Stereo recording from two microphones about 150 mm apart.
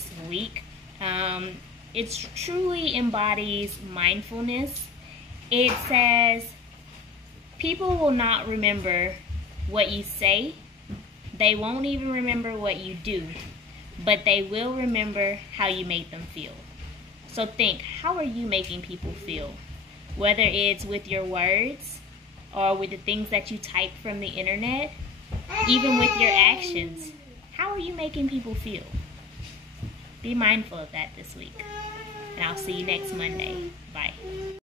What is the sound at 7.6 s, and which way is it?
A woman's voice, 40° right (ahead or behind).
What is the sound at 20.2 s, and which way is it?
A woman's voice, 40° right (ahead or behind).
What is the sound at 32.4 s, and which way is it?
A woman's voice, 45° right (ahead or behind).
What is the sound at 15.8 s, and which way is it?
A woman's voice, 40° right (ahead or behind).